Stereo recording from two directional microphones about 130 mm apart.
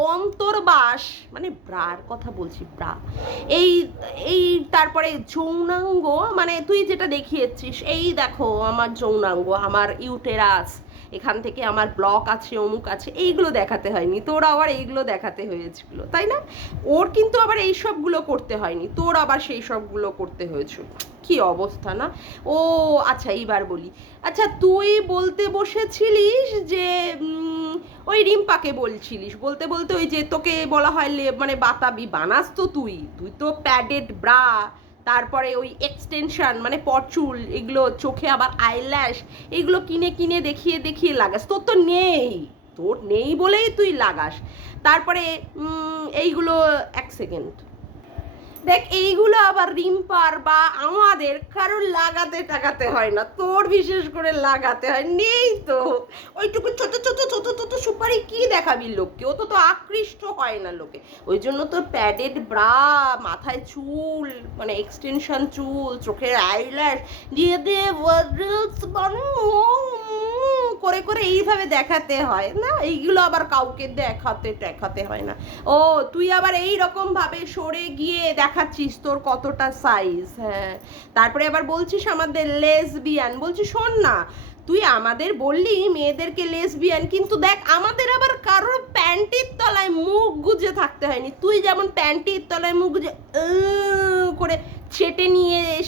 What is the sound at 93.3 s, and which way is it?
A woman's voice, 40° right (ahead or behind).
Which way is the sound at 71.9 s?
20° right (ahead or behind).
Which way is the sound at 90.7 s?
25° right (ahead or behind).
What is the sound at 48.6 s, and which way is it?
A woman's voice, 15° right (ahead or behind).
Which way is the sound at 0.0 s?
15° right (ahead or behind).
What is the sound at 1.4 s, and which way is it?
A child's voice, 20° right (ahead or behind).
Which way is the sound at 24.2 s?
15° right (ahead or behind).